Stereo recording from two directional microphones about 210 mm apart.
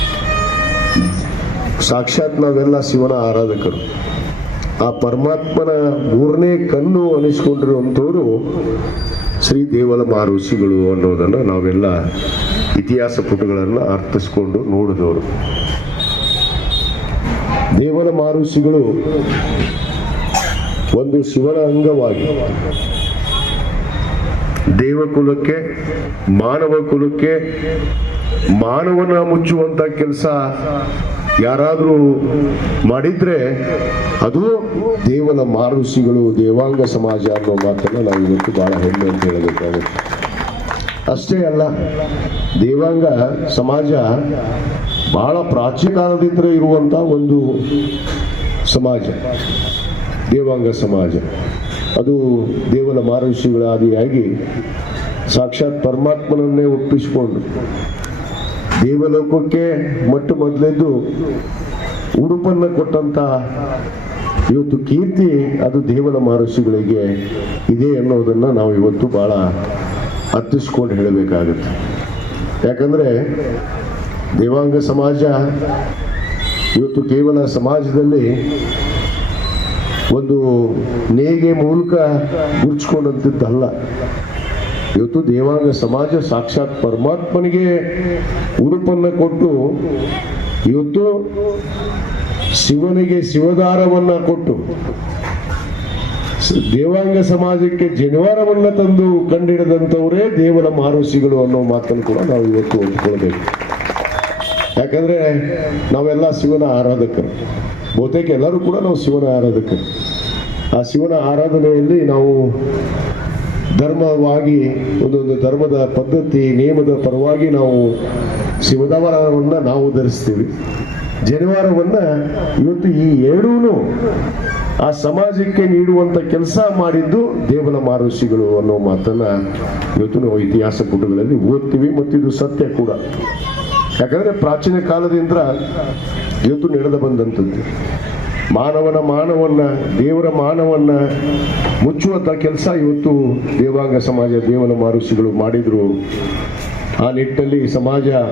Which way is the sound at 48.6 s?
30° left (ahead or behind).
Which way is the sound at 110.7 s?
35° left (ahead or behind).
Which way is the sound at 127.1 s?
25° left (ahead or behind).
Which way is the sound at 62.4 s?
25° left (ahead or behind).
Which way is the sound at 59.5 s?
25° left (ahead or behind).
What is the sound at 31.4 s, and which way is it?
A man's voice, 15° right (ahead or behind).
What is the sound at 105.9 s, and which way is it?
A man's voice, 30° left (ahead or behind).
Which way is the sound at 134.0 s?
25° left (ahead or behind).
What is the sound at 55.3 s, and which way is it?
A man's voice, 30° left (ahead or behind).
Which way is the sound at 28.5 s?
10° right (ahead or behind).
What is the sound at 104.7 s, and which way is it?
A man's voice, 30° left (ahead or behind).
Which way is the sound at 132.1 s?
25° left (ahead or behind).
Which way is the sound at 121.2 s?
35° left (ahead or behind).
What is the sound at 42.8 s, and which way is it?
A man's voice, 25° left (ahead or behind).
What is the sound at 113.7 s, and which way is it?
A man's voice, 35° left (ahead or behind).